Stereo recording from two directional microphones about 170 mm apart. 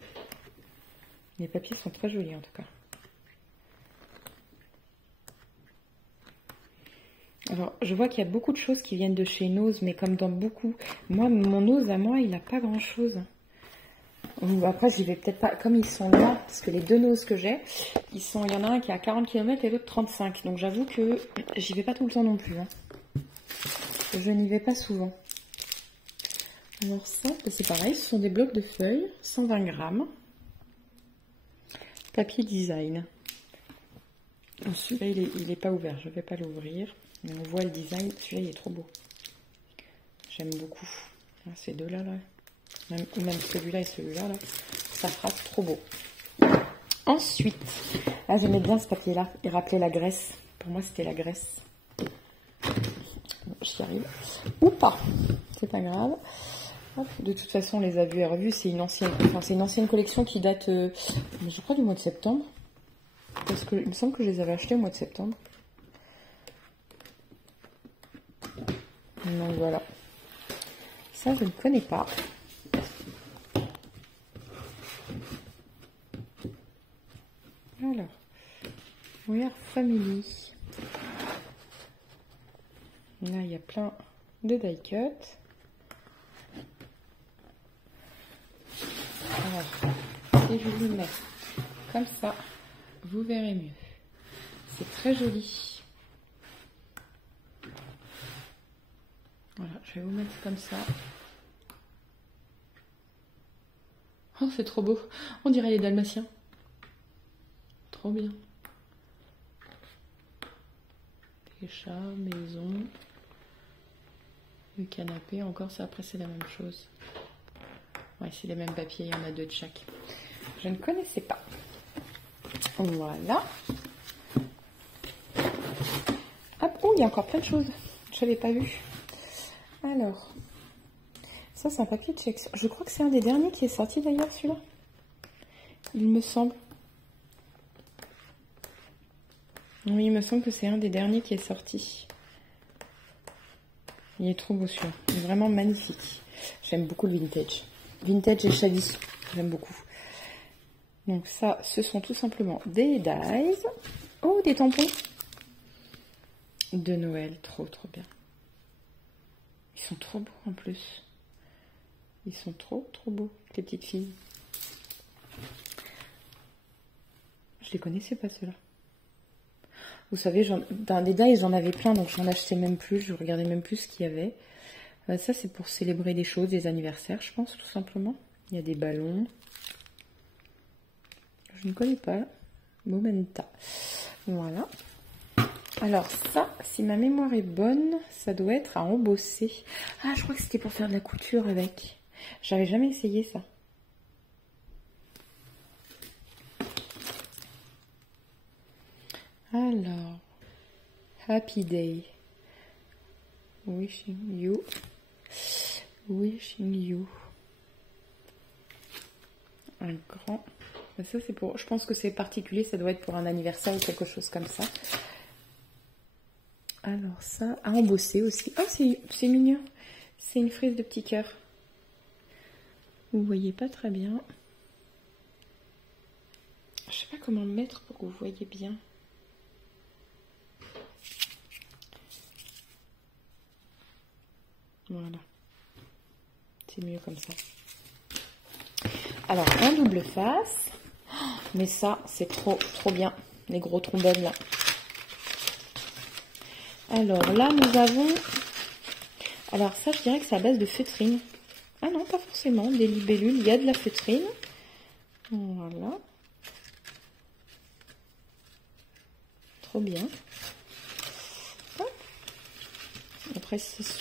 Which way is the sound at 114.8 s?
Centre (ahead or behind).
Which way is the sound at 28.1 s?
20° left (ahead or behind).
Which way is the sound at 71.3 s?
15° left (ahead or behind).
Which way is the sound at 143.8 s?
10° left (ahead or behind).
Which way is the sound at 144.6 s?
10° left (ahead or behind).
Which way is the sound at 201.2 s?
5° left (ahead or behind).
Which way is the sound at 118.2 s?
5° left (ahead or behind).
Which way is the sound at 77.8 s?
10° left (ahead or behind).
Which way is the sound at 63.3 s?
10° left (ahead or behind).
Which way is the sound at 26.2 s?
65° left (ahead or behind).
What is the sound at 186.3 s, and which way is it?
Speech, 10° left (ahead or behind).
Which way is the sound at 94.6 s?
10° right (ahead or behind).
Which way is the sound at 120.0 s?
20° left (ahead or behind).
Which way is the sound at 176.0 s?
10° left (ahead or behind).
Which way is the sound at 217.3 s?
15° left (ahead or behind).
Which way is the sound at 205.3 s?
15° left (ahead or behind).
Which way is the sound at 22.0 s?
15° left (ahead or behind).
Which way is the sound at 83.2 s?
10° left (ahead or behind).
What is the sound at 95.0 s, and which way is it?
A woman's voice, 10° left (ahead or behind).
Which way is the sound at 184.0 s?
15° left (ahead or behind).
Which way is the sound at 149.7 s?
15° left (ahead or behind).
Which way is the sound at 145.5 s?
15° left (ahead or behind).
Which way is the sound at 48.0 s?
15° left (ahead or behind).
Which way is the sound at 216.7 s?
15° left (ahead or behind).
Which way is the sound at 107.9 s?
Centre (ahead or behind).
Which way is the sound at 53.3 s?
25° left (ahead or behind).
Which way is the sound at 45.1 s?
5° right (ahead or behind).